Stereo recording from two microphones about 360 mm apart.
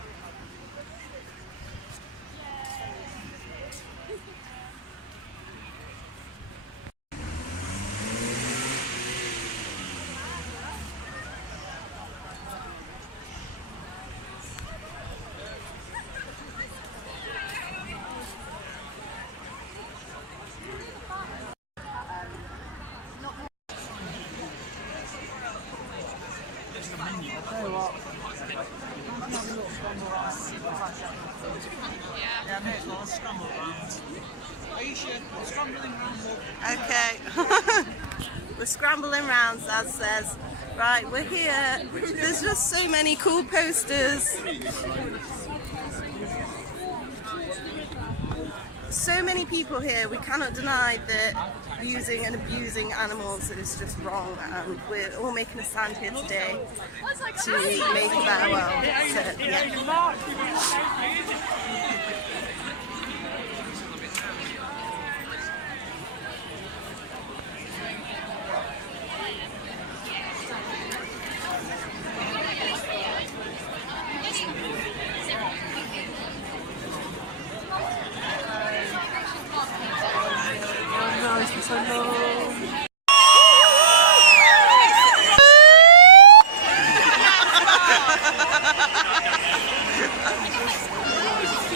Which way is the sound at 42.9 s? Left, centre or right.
Left.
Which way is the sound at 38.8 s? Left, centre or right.
Centre.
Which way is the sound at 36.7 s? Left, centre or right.
Centre.